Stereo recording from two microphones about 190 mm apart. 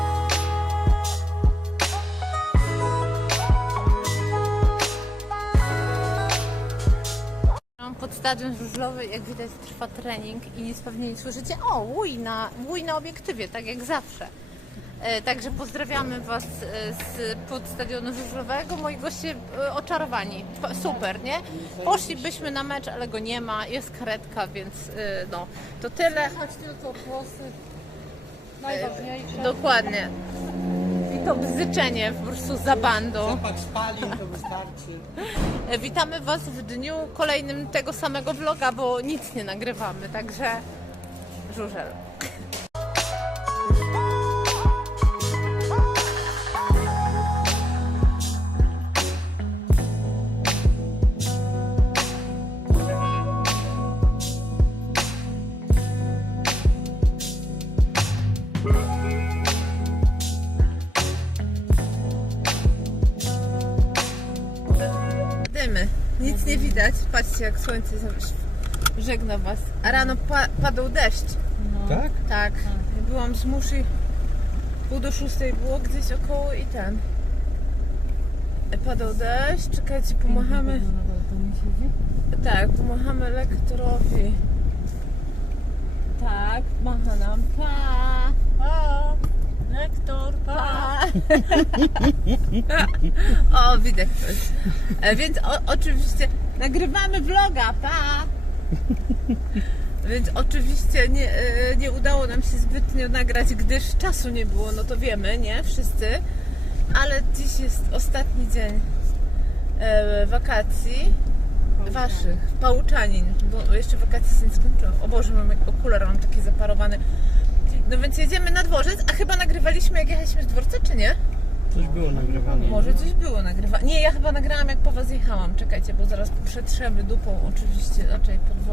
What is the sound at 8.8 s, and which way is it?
A woman's voice, 10° left (ahead or behind).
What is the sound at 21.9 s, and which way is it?
Speech, centre (ahead or behind).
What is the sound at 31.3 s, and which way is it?
Speech, 10° right (ahead or behind).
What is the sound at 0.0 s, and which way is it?
Music, centre (ahead or behind).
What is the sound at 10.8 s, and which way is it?
A woman's voice, 15° left (ahead or behind).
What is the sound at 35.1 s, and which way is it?
Speech, centre (ahead or behind).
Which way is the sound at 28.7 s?
Centre (ahead or behind).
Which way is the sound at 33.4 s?
25° left (ahead or behind).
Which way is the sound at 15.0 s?
5° left (ahead or behind).